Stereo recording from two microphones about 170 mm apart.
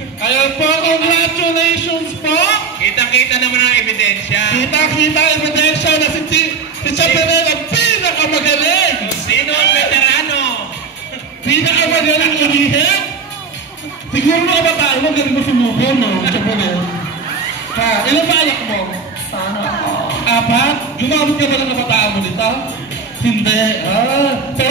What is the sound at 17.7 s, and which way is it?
A man's voice, 90° left.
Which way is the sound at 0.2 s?
90° left.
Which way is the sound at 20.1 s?
90° left.